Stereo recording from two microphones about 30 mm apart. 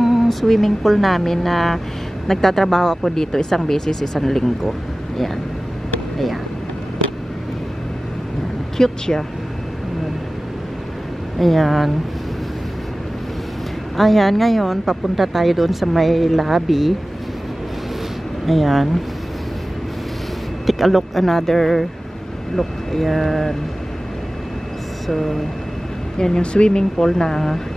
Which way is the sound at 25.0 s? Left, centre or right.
Centre.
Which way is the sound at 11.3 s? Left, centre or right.
Centre.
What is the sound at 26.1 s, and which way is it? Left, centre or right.
Speech, left.